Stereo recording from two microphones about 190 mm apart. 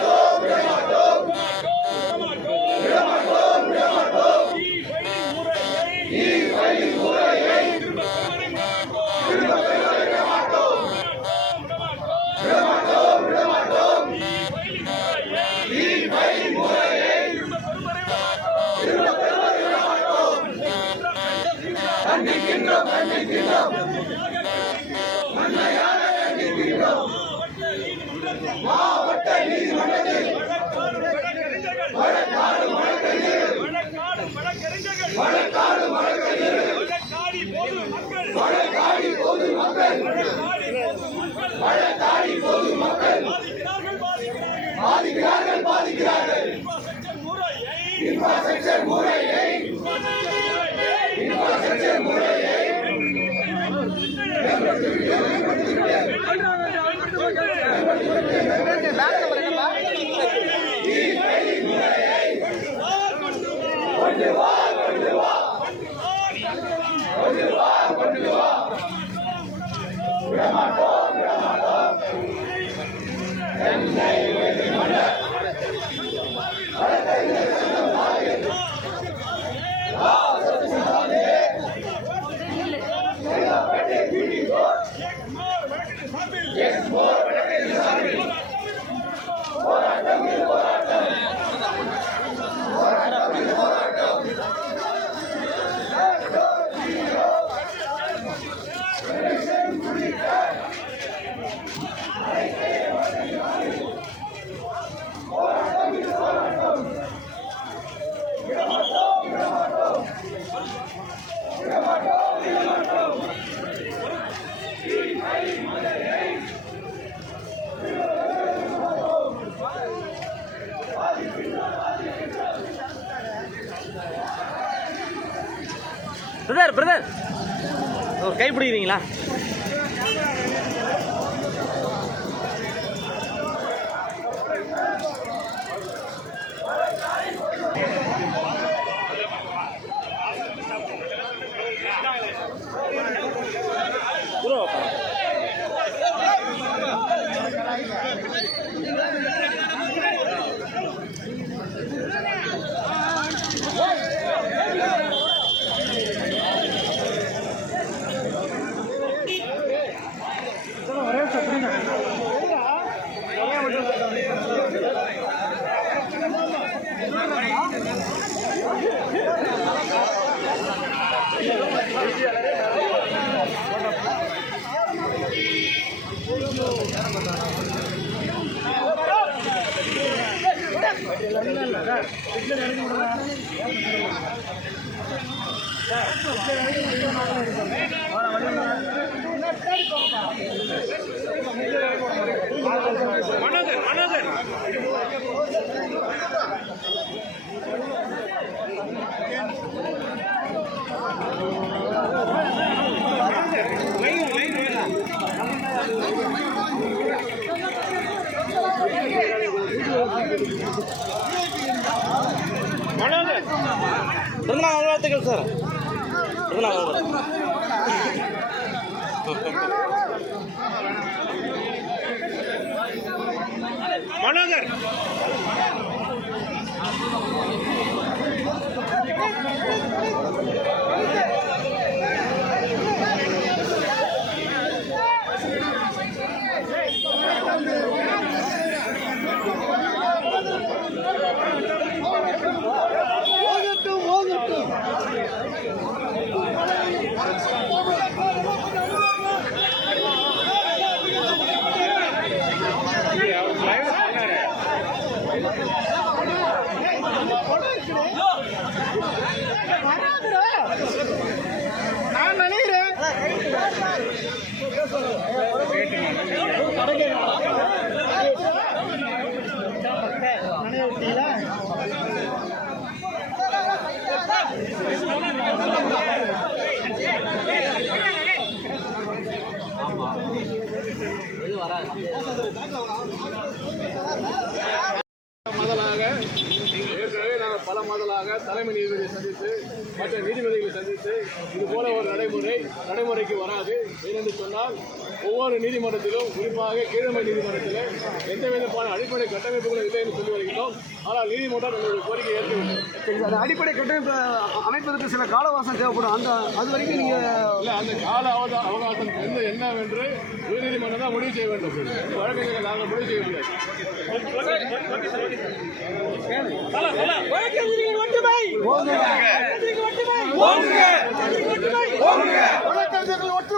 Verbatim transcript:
கண்டிக்கின்றோம் கண்டிக்கின்றோம் வன்மையாக கண்டிக்கின்றோம். மாவட்ட நீதிமன்றத்தில் வழக்காடும் வழக்கறிஞர்கள் வழக்காடும் வழக்கறிஞர்கள் வழக்காடி பொது மக்கள் வழக்காடி பொது மக்கள் பாதிக்கிறார்கள் பாதிக்கிறார்கள் இன்ஃப்ராஸ்ட்ரக்சர் முறையை இன்ஃப்ராஸ்ட்ரக்சர் முறையை கொண்டு வா கொண்டு வா கொண்டு வா கொண்டு வா விடமாட்டோம் விடமாட்டோம் சென்னை உயர்நீதிமன்ற வழக்கறிஞர் சங்கம் சார்பில் போராட்டம் போராட்டம் போராட்டம் போராட்டம் பிரதர் பிரதர் ஒரு கை பிடிக்கிறீங்களா? திருநாள் சார் திருநாள் மனோகர் நான் நினைக்கிறேன் முதலாக ஏற்கனவே நாங்கள் பல முதலாக தலைமை நீதிபதியை சந்தித்து மற்ற நீதிபதிகளை சந்தித்து இது போல ஒரு நடைமுறை நடைமுறைக்கு வராது. ஏனென்று சொன்னால் ஒவ்வொரு நீதிமன்றத்திலும் குறிப்பாக கீழமை நீதிமன்றத்தில் எந்த விதமான அடிப்படை கட்டமைப்புகளும் இல்லை என்று சொல்லி வருகிறோம். ஆனால் நீதிமன்றம் எங்களுடைய கோரிக்கை ஏற்கவில்லை. அந்த அடிப்படை கட்டமைப்பு அமைப்பதற்கு சில கால அவகாசம் தேவைப்படும். அந்த அது வரைக்கும் நீங்கள் இல்லை அந்த கால அவகா அவகாசம் எந்த என்னவென்று உயர்நீதிமன்றம் தான் முடிவு செய்ய வேண்டும். வழக்கங்களை நாங்கள் முடிவு செய்ய முடியாது. ஒற்றுமை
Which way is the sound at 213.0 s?
30° right (ahead or behind).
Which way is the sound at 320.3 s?
35° right (ahead or behind).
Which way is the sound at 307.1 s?
30° left (ahead or behind).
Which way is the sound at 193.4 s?
50° right (ahead or behind).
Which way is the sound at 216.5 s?
Centre (ahead or behind).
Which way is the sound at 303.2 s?
25° left (ahead or behind).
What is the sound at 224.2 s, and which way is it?
A man's voice, 45° right (ahead or behind).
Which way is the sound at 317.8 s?
25° right (ahead or behind).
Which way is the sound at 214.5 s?
Centre (ahead or behind).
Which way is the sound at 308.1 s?
20° right (ahead or behind).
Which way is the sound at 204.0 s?
60° right (ahead or behind).